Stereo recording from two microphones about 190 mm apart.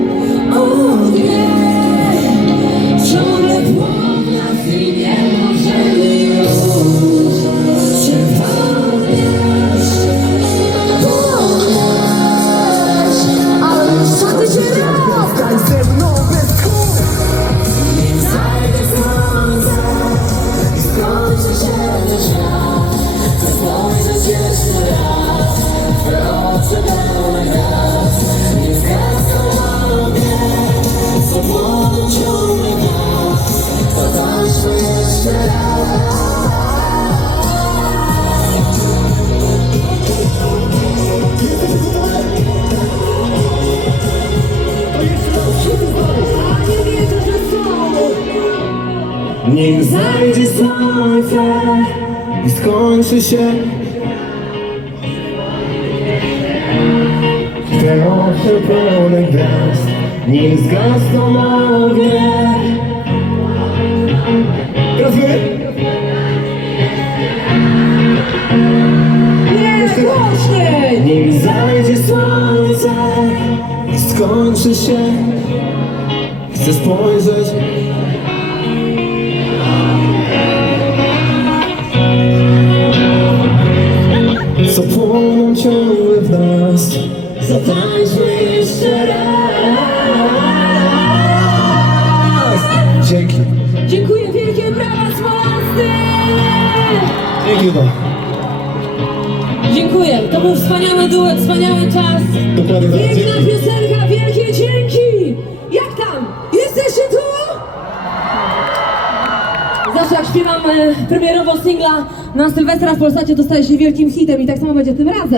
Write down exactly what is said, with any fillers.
Nim zajdzie słońce i skończy się te oczy pełne gwiazd, nim zgasną ognie. Teraz wy? Nie, głośniej! Nim zajdzie słońce i skończy się, chcę spojrzeć co płoną ciągle w nas. Zatańczmy jeszcze raz. Dzięki. Dziękuję, wielkie brawa Smolasty. Dzięki wam. Dziękuję, to był wspaniały duet, wspaniały czas. Dokładnie tak. Piękna piosenka, wielkie dzięki. Jak tam? Jesteście tu? Zawsze jak śpiewam premierowo singla na Sylwestra w Polsacie, to staje się wielkim hitem i tak samo będzie tym razem.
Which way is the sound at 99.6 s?
35° left (ahead or behind).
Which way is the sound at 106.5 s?
40° left (ahead or behind).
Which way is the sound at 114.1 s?
55° left (ahead or behind).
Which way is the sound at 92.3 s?
35° left (ahead or behind).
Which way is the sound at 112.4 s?
25° left (ahead or behind).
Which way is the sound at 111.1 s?
40° left (ahead or behind).